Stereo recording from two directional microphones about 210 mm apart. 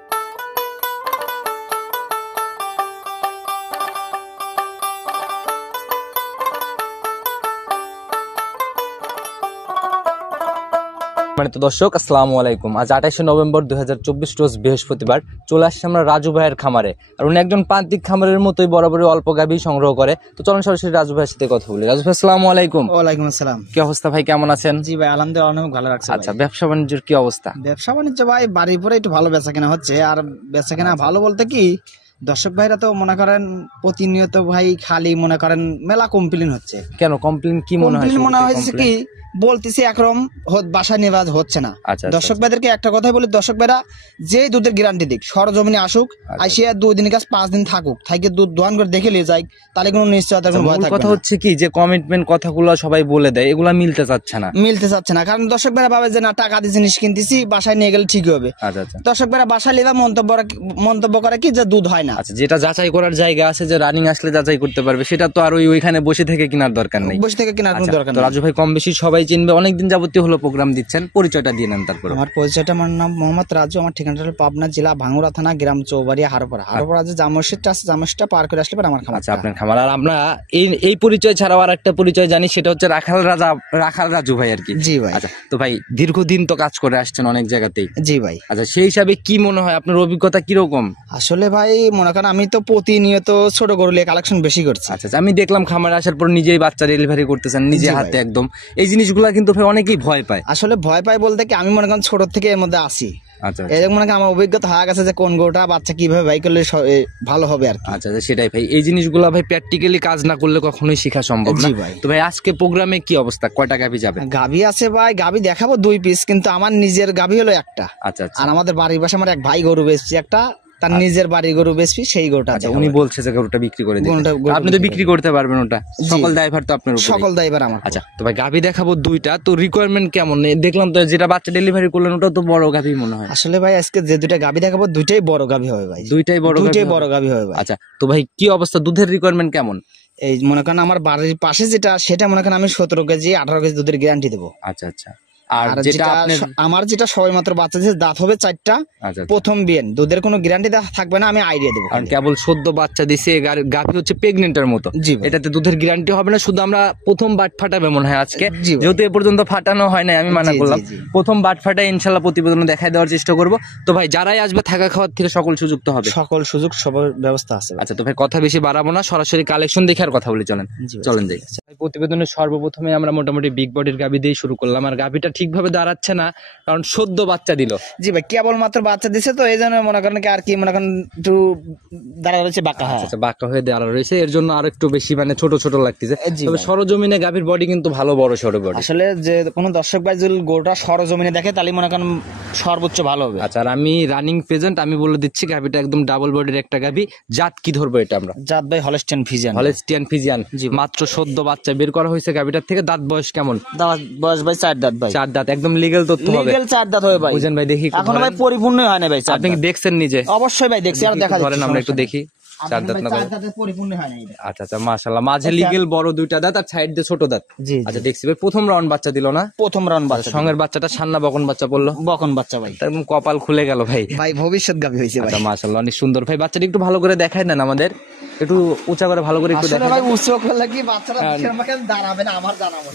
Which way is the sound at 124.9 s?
5° left (ahead or behind).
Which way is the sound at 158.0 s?
5° left (ahead or behind).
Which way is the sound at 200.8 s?
50° right (ahead or behind).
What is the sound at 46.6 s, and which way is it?
Speech, 55° right (ahead or behind).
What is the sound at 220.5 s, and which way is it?
Speech, 25° right (ahead or behind).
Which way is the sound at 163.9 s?
45° right (ahead or behind).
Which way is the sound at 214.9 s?
10° right (ahead or behind).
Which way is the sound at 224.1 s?
50° right (ahead or behind).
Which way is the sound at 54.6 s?
55° right (ahead or behind).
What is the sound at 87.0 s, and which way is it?
Speech, 20° left (ahead or behind).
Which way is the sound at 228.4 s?
15° left (ahead or behind).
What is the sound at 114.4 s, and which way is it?
Speech, 55° right (ahead or behind).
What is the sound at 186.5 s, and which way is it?
Speech, 25° right (ahead or behind).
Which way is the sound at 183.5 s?
25° right (ahead or behind).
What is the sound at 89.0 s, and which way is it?
Speech, 45° right (ahead or behind).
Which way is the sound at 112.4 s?
45° right (ahead or behind).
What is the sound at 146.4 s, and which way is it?
Speech, 60° right (ahead or behind).